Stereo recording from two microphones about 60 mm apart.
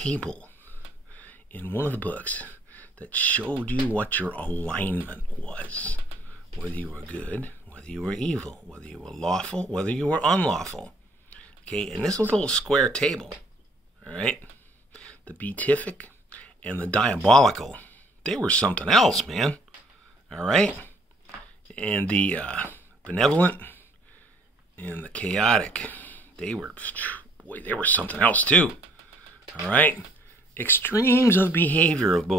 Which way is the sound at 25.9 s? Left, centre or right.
Left.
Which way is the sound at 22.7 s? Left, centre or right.
Left.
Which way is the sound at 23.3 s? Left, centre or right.
Left.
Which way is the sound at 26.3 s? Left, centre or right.
Centre.